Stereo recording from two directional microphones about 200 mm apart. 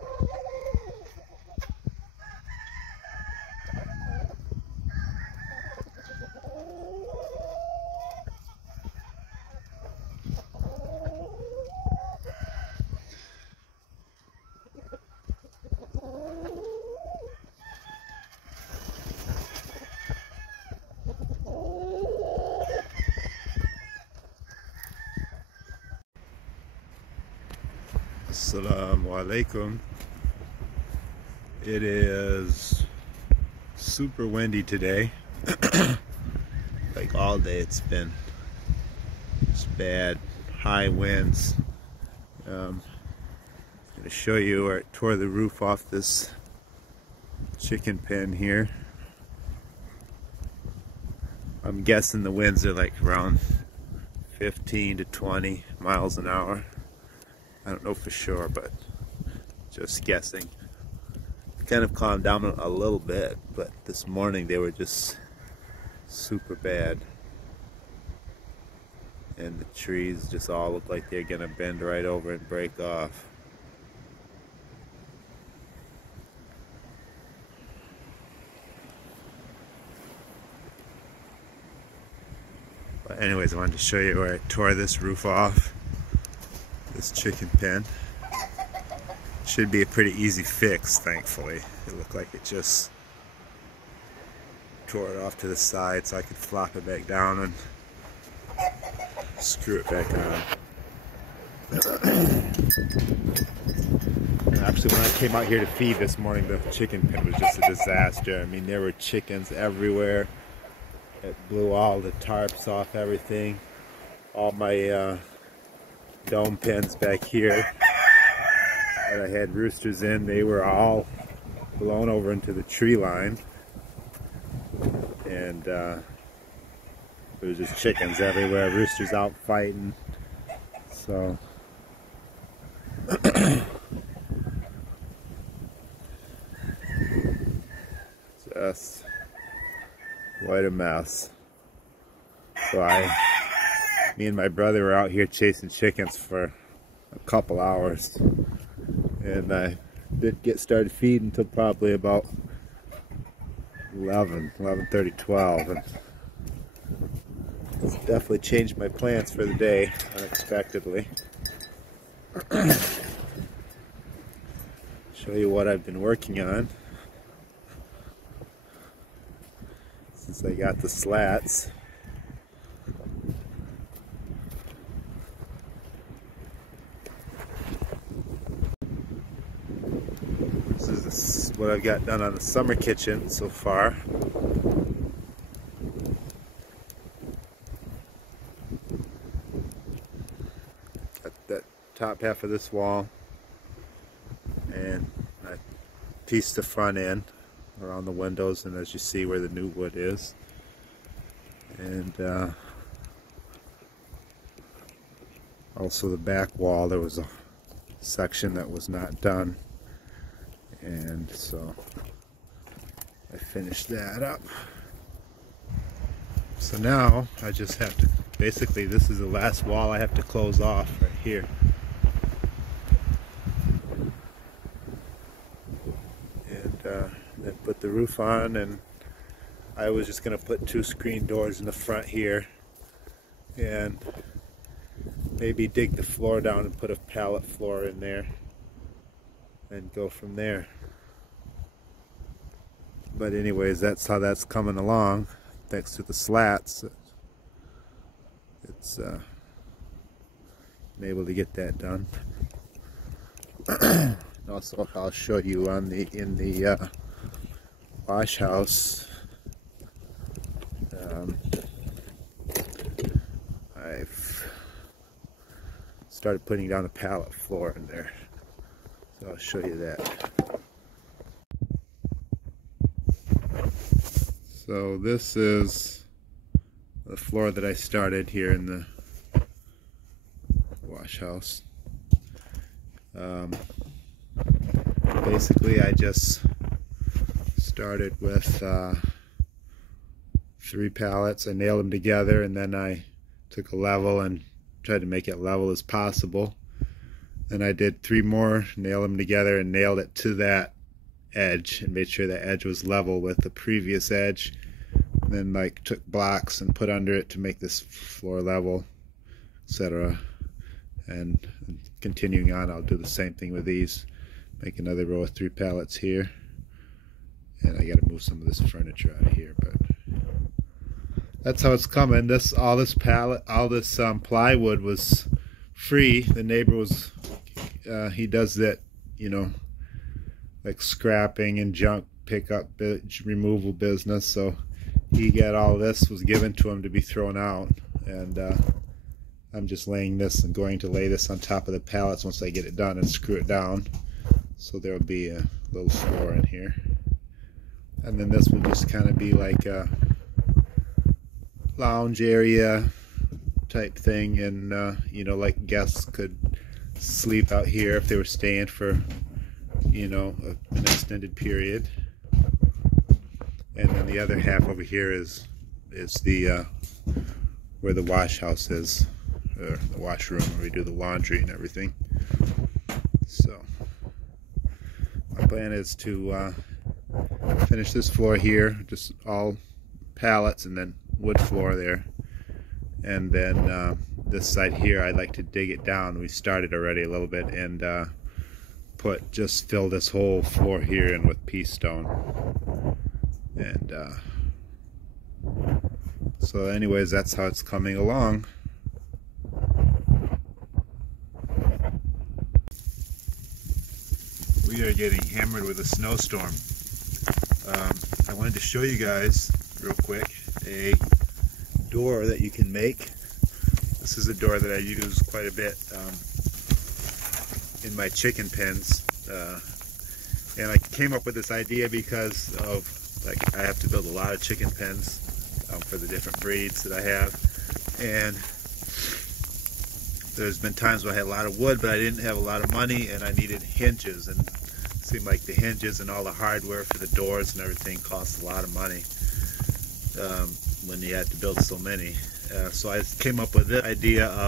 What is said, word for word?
Assalamu alaikum. It is super windy today. Like all day it's been it's bad, high winds. Um, I'm going to show you where I tore the roof off this chicken pen here. I'm guessing the winds are like around fifteen to twenty miles an hour. I don't know for sure, but just guessing. Kind of calmed down a little bit, but this morning they were just super bad. And the trees just all look like they're gonna bend right over and break off. But anyways, I wanted to show you where I tore this roof off. This chicken pen. Should be a pretty easy fix, thankfully. It looked like it just tore it off to the side so I could flop it back down and screw it back on. Actually, when I came out here to feed this morning, the chicken pen was just a disaster. I mean, there were chickens everywhere. It blew all the tarps off everything. All my uh, dome pens back here that I had roosters in, they were all blown over into the tree line, and uh, there was just chickens everywhere, roosters out fighting. So just quite a mess. So I Me and my brother were out here chasing chickens for a couple hours, and I didn't get started feeding until probably about eleven, eleven thirty, twelve, and it's definitely changed my plans for the day unexpectedly. Show you what I've been working on since I got the slats. What I've got done on the summer kitchen so far. Got that top half of this wall, and I pieced the front end around the windows, and as you see where the new wood is, and uh, also the back wall, there was a section that was not done. And so I finished that up. So now I just have to, basically this is the last wall I have to close off right here. And uh, then put the roof on, and I was just going to put two screen doors in the front here and maybe dig the floor down and put a pallet floor in there and go from there. But anyways, that's how that's coming along, thanks to the slats. It's uh, been able to get that done. Also, I'll show you on the in the uh, wash house. Um, I've started putting down a pallet floor in there, so I'll show you that. So this is the floor that I started here in the wash house. Um, basically, I just started with uh, three pallets. I nailed them together, and then I took a level and tried to make it level as possible. Then I did three more, nailed them together, and nailed it to that edge and made sure the edge was level with the previous edge. And then like took blocks and put under it to make this floor level, et cetera. And continuing on, I'll do the same thing with these. Make another row of three pallets here, and I got to move some of this furniture out of here. But that's how it's coming. This all this pallet, all this um, plywood was free. The neighbor was uh, he does that, you know, like scrapping and junk pickup removal business. So he got all this was given to him to be thrown out, and uh, I'm just laying this and going to lay this on top of the pallets once I get it done and screw it down. So there will be a little floor in here, and then this will just kind of be like a lounge area type thing, and uh, you know, like guests could sleep out here if they were staying for, you know, a, an extended period. And then the other half over here is is the uh, where the wash house is, or the washroom where we do the laundry and everything. So my plan is to uh, finish this floor here, just all pallets, and then wood floor there. And then uh, this side here, I'd like to dig it down. We started already a little bit, and uh, put just fill this whole floor here in with pea stone. And uh, so anyways, that's how it's coming along. We are getting hammered with a snowstorm. Um, I wanted to show you guys real quick a door that you can make. This is a door that I use quite a bit um, in my chicken pens. Uh, and I came up with this idea because of, like, I have to build a lot of chicken pens um, for the different breeds that I have, and there's been times where I had a lot of wood but I didn't have a lot of money, and I needed hinges, and it seemed like the hinges and all the hardware for the doors and everything cost a lot of money um, when you had to build so many. Uh, so I came up with the idea of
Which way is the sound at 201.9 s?
15° left (ahead or behind).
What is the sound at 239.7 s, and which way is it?
Speech, 5° right (ahead or behind).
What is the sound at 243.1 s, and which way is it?
Speech, 10° left (ahead or behind).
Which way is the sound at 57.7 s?
15° left (ahead or behind).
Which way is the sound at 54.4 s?
15° left (ahead or behind).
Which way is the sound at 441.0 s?
10° left (ahead or behind).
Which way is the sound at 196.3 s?
25° left (ahead or behind).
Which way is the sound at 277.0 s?
5° left (ahead or behind).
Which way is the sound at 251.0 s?
10° left (ahead or behind).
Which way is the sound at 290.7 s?
10° left (ahead or behind).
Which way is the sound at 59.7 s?
20° left (ahead or behind).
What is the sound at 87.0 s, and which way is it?
Speech, 5° left (ahead or behind).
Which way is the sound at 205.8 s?
30° left (ahead or behind).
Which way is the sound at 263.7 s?
10° left (ahead or behind).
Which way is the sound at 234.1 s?
5° right (ahead or behind).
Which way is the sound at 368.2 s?
10° left (ahead or behind).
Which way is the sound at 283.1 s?
10° left (ahead or behind).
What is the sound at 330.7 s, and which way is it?
Speech, 5° left (ahead or behind).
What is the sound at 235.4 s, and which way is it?
Speech, 5° right (ahead or behind).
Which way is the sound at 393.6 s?
Centre (ahead or behind).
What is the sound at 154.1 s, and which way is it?
Speech, 65° left (ahead or behind).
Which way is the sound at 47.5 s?
10° left (ahead or behind).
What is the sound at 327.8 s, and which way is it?
Speech, 5° left (ahead or behind).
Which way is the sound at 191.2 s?
10° left (ahead or behind).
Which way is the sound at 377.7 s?
10° left (ahead or behind).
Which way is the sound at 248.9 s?
10° left (ahead or behind).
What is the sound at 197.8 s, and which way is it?
Speech, 10° left (ahead or behind).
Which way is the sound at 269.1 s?
15° left (ahead or behind).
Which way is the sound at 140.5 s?
15° left (ahead or behind).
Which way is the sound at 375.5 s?
5° left (ahead or behind).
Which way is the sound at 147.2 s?
5° left (ahead or behind).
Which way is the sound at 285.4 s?
15° left (ahead or behind).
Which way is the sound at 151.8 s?
10° left (ahead or behind).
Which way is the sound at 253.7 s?
25° left (ahead or behind).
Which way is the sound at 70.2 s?
10° left (ahead or behind).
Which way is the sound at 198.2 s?
25° left (ahead or behind).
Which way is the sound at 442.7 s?
10° left (ahead or behind).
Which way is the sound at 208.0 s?
20° left (ahead or behind).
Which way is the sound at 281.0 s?
5° left (ahead or behind).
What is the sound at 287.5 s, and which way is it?
Speech, 10° left (ahead or behind).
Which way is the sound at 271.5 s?
Centre (ahead or behind).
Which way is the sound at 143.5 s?
70° left (ahead or behind).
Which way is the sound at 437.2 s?
5° left (ahead or behind).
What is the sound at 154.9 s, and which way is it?
Speech, 10° left (ahead or behind).